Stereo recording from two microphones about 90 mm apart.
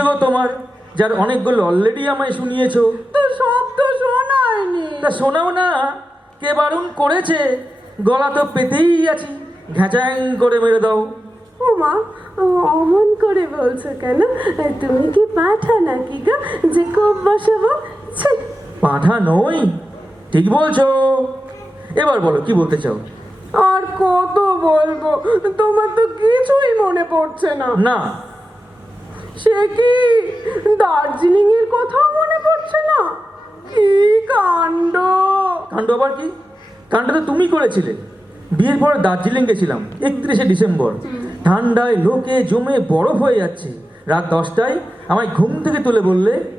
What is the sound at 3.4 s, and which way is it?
Speech, 60° right (ahead or behind).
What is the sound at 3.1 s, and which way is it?
Humming, 60° right (ahead or behind).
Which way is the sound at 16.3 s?
15° right (ahead or behind).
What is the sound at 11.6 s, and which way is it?
Speech, 20° right (ahead or behind).